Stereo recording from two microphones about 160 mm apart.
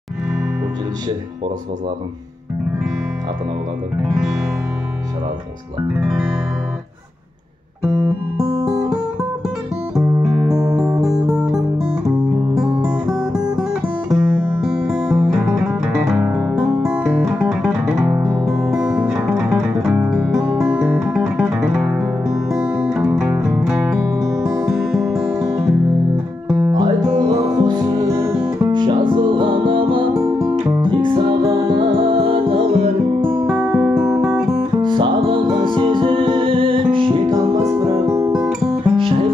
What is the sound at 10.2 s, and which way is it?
Music, 10° right (ahead or behind).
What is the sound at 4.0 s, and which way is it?
Music, 5° right (ahead or behind).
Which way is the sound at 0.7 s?
25° right (ahead or behind).